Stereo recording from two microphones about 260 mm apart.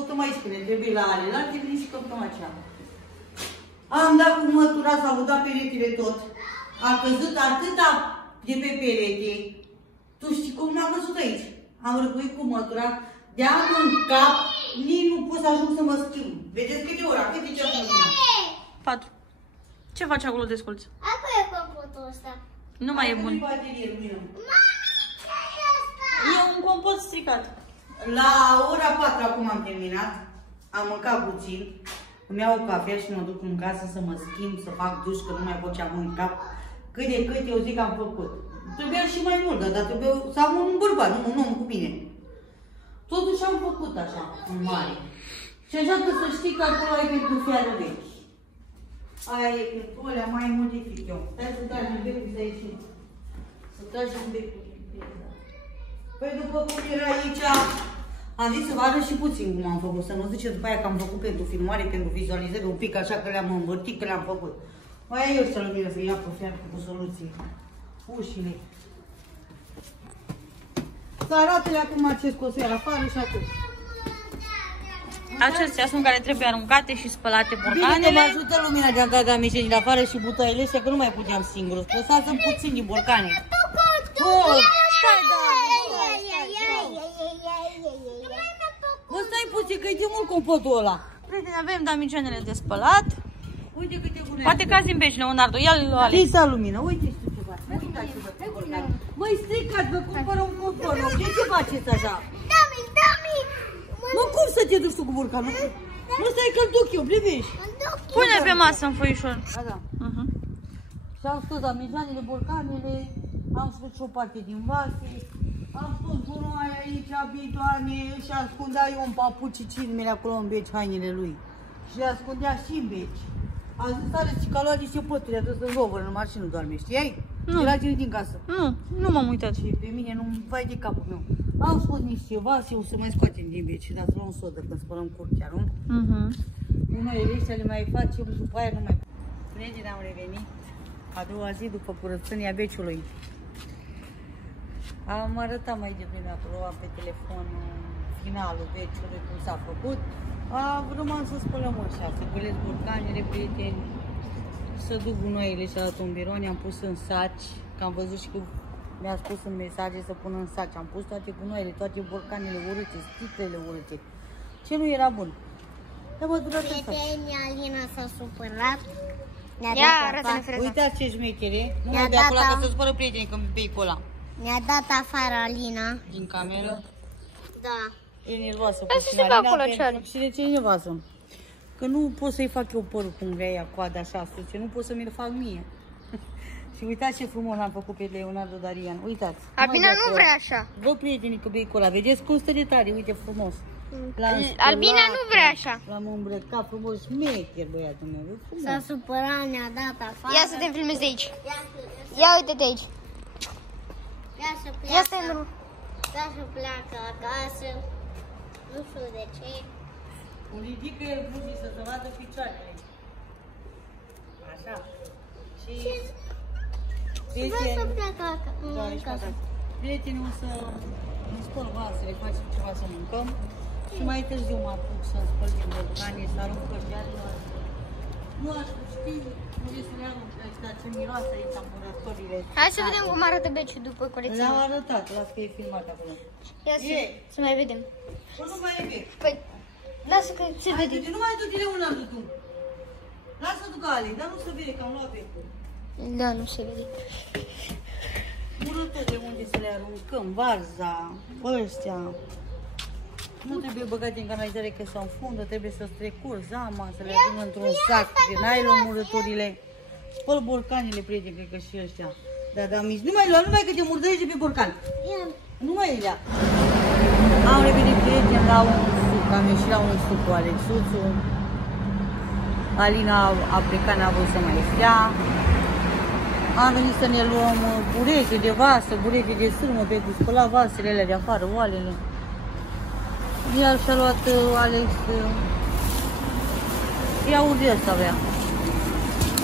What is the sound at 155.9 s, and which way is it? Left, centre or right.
Speech, left.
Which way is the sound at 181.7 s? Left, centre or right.
Centre.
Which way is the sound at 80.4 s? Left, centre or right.
Left.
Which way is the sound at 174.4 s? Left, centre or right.
Centre.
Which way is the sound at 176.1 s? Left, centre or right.
Right.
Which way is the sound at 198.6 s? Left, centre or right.
Centre.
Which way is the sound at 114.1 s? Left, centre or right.
Centre.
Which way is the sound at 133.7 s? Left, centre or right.
Right.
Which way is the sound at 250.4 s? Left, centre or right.
Centre.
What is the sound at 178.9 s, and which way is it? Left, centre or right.
Speech, centre.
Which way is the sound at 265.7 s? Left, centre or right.
Centre.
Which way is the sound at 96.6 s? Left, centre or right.
Centre.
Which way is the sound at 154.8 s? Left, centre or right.
Left.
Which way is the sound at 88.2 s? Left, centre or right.
Right.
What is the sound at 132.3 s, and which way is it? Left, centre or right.
Speech, right.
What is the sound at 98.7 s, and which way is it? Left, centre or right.
A man's voice, centre.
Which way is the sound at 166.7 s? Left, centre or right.
Left.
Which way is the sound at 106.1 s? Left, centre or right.
Left.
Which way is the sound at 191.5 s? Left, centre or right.
Right.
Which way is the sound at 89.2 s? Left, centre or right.
Centre.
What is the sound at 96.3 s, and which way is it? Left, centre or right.
A child's voice, centre.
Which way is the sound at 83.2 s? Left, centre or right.
Left.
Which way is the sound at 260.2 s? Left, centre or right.
Centre.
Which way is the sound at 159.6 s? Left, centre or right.
Centre.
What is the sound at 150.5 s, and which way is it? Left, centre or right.
Speech, centre.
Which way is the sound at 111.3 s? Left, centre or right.
Centre.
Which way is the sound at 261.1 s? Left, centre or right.
Left.